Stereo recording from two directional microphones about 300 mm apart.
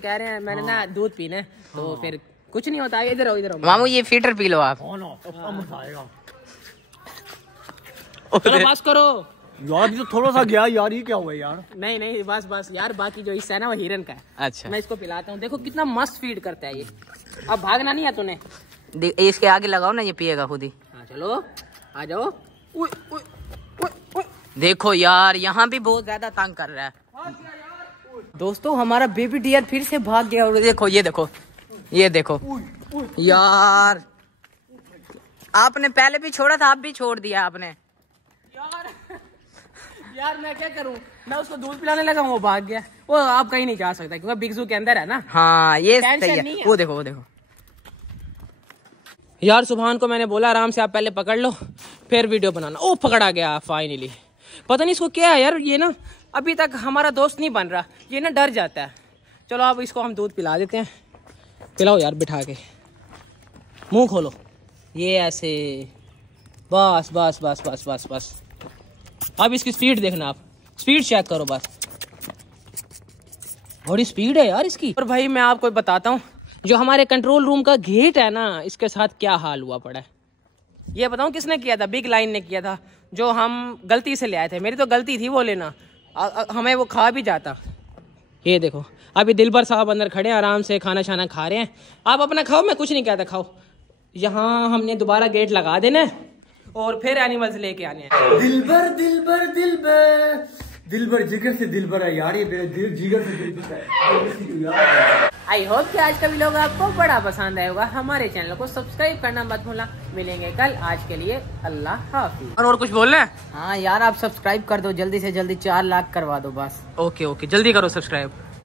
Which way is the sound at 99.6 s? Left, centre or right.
Centre.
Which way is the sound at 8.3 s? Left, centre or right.
Centre.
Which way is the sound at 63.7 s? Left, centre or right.
Centre.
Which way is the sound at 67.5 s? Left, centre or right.
Centre.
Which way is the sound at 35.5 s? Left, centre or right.
Centre.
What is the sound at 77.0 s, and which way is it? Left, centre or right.
A man's voice, centre.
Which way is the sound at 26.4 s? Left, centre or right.
Centre.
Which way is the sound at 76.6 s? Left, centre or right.
Centre.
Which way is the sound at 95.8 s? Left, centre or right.
Left.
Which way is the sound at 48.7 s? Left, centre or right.
Centre.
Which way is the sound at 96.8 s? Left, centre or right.
Centre.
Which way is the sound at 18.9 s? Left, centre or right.
Centre.